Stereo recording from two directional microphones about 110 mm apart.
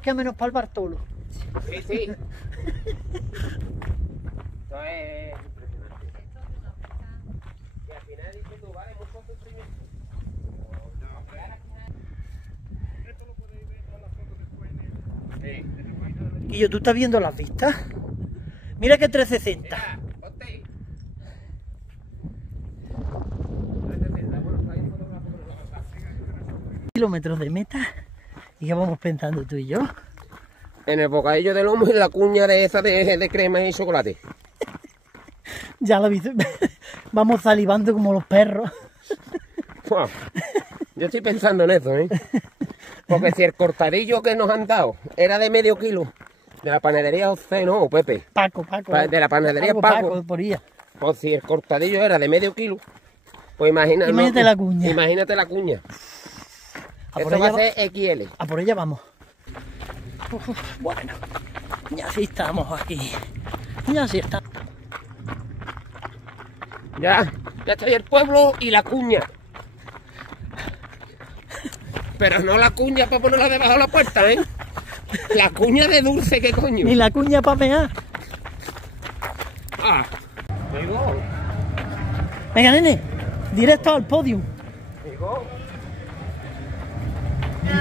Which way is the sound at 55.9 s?
Centre (ahead or behind).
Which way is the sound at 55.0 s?
50° right (ahead or behind).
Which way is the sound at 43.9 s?
25° right (ahead or behind).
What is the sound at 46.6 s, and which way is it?
Speech, 45° right (ahead or behind).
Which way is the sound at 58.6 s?
Centre (ahead or behind).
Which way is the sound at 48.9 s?
35° right (ahead or behind).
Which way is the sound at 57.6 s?
35° right (ahead or behind).